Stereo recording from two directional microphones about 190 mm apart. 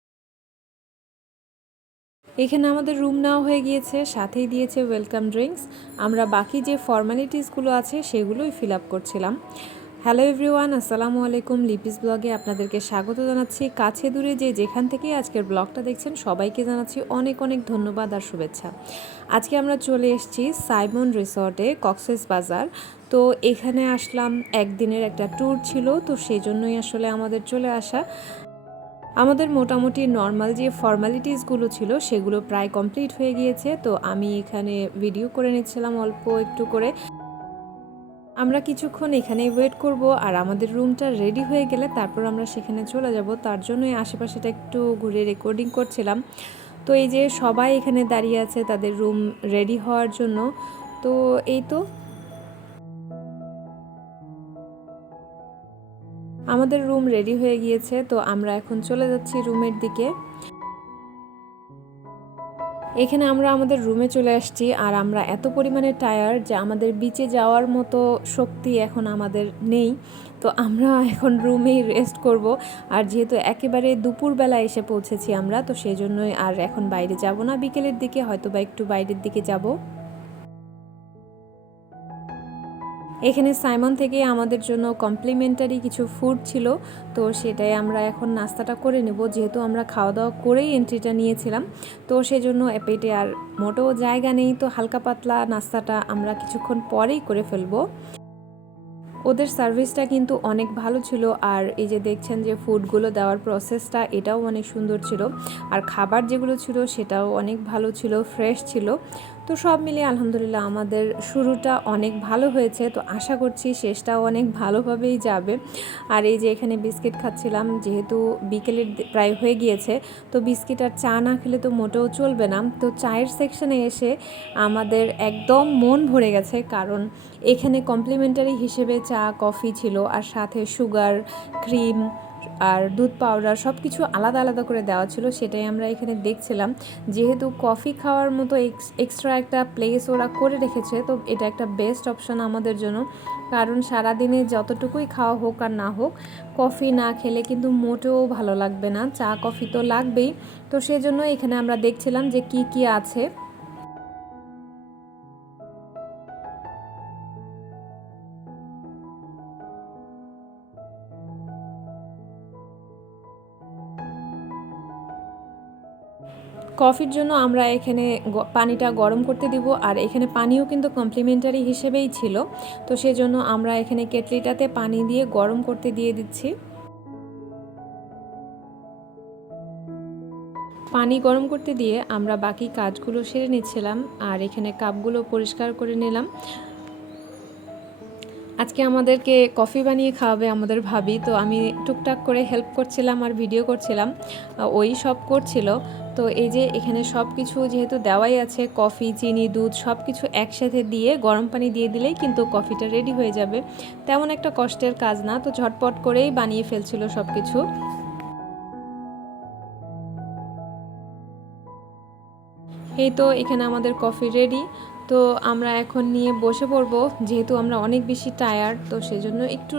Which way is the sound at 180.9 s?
30° right (ahead or behind).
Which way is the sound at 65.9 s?
30° right (ahead or behind).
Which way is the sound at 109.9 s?
25° right (ahead or behind).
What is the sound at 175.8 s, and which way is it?
Speech, 30° right (ahead or behind).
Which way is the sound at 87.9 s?
25° right (ahead or behind).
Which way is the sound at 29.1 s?
35° right (ahead or behind).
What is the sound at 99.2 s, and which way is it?
A woman's voice, 25° right (ahead or behind).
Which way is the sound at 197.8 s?
25° right (ahead or behind).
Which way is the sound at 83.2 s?
35° right (ahead or behind).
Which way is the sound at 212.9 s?
25° right (ahead or behind).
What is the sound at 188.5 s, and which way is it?
A woman's voice, 30° right (ahead or behind).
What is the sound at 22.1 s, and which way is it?
A woman's voice, 35° right (ahead or behind).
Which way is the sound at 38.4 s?
35° right (ahead or behind).